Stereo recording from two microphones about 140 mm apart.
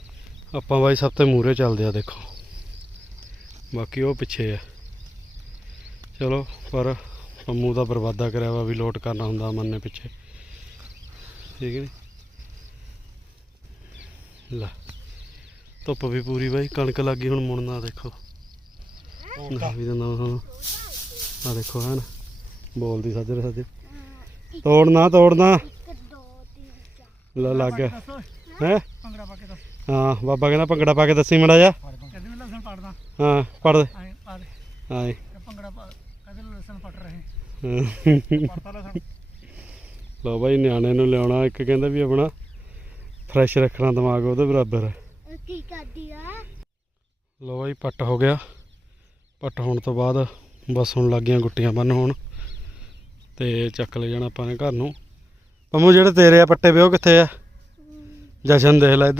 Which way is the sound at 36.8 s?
10° right (ahead or behind).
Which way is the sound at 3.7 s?
Centre (ahead or behind).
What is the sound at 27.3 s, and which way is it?
Speech, 10° right (ahead or behind).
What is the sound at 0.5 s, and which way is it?
Speech, 10° right (ahead or behind).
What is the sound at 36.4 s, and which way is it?
Wild animals, 5° left (ahead or behind).